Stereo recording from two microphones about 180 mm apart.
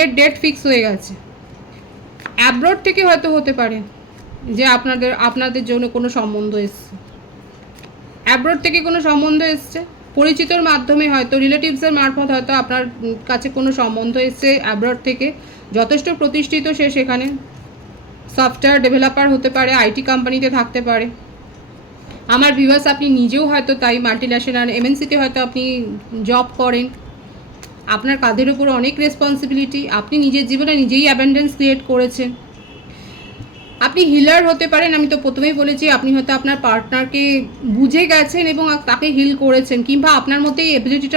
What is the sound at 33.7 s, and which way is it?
A woman's voice, 60° right (ahead or behind).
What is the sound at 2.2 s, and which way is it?
A woman's voice, 60° right (ahead or behind).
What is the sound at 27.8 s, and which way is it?
A woman's voice, 60° right (ahead or behind).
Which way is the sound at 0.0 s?
60° right (ahead or behind).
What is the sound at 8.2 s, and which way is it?
A woman's voice, 60° right (ahead or behind).